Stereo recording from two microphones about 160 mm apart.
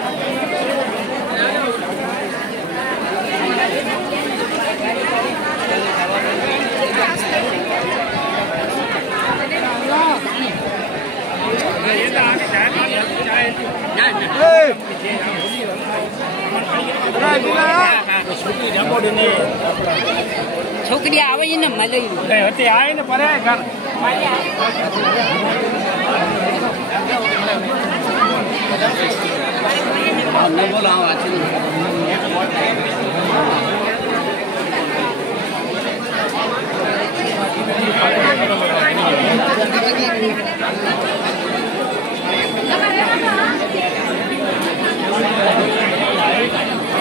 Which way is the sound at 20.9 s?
65° left (ahead or behind).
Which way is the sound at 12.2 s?
70° left (ahead or behind).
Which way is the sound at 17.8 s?
55° left (ahead or behind).